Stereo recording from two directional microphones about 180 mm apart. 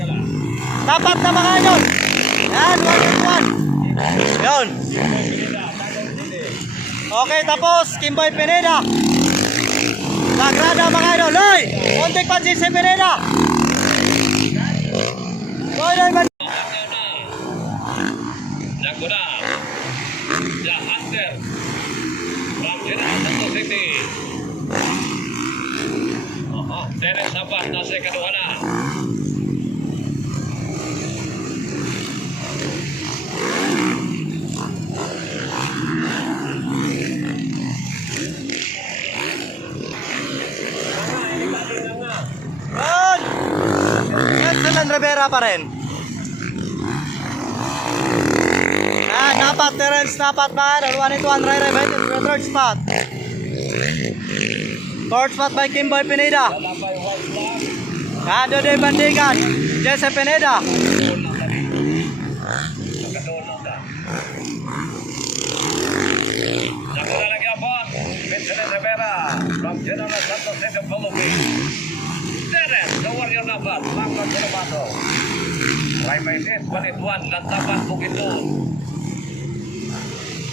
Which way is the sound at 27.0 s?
25° left (ahead or behind).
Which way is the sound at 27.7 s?
40° left (ahead or behind).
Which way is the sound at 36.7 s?
35° left (ahead or behind).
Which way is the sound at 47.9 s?
Centre (ahead or behind).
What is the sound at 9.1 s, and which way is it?
Vehicle, 60° left (ahead or behind).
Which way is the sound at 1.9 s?
55° left (ahead or behind).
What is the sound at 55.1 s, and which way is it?
Speech, 5° left (ahead or behind).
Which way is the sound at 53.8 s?
70° left (ahead or behind).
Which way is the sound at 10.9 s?
5° left (ahead or behind).